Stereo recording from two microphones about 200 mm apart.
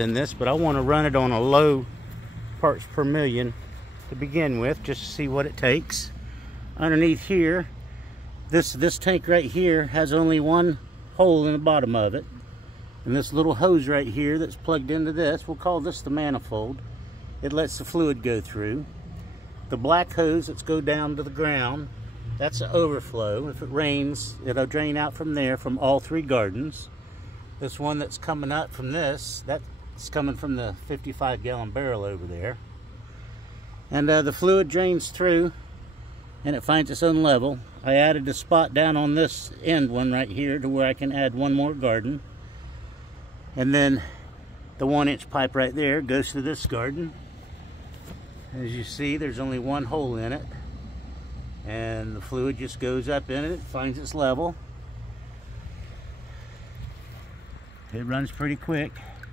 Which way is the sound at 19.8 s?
15° right (ahead or behind).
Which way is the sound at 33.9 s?
15° right (ahead or behind).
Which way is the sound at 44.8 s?
5° right (ahead or behind).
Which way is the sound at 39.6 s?
35° right (ahead or behind).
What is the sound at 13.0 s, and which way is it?
Speech, 20° right (ahead or behind).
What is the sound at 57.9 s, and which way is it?
Speech, centre (ahead or behind).